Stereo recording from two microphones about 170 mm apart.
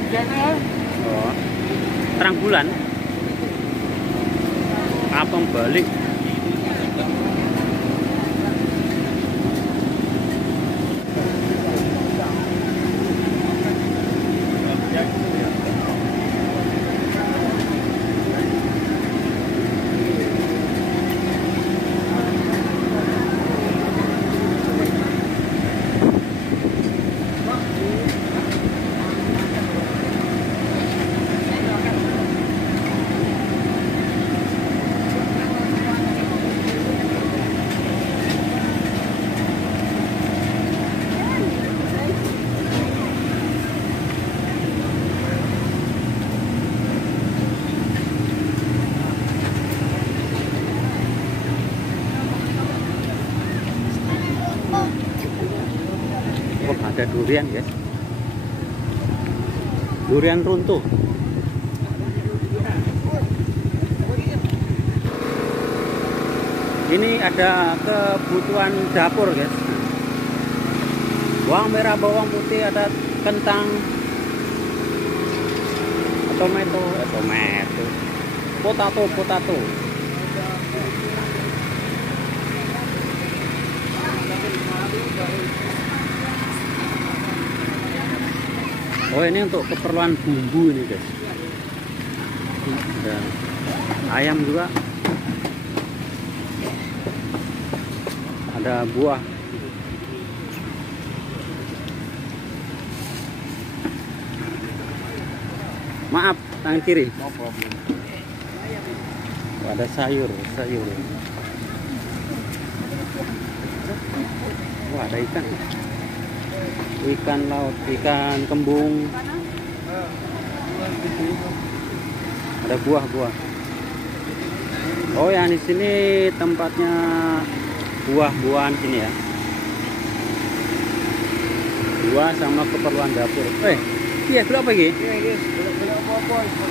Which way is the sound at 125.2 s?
15° right (ahead or behind).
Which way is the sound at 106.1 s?
20° right (ahead or behind).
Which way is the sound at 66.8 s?
15° right (ahead or behind).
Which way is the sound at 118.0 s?
15° right (ahead or behind).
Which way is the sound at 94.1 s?
15° right (ahead or behind).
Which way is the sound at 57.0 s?
15° right (ahead or behind).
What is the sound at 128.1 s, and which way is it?
Speech, 5° right (ahead or behind).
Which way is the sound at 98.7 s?
10° right (ahead or behind).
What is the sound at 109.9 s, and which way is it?
Speech, 25° right (ahead or behind).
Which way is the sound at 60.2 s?
20° right (ahead or behind).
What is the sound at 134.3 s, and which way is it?
Speech, 15° right (ahead or behind).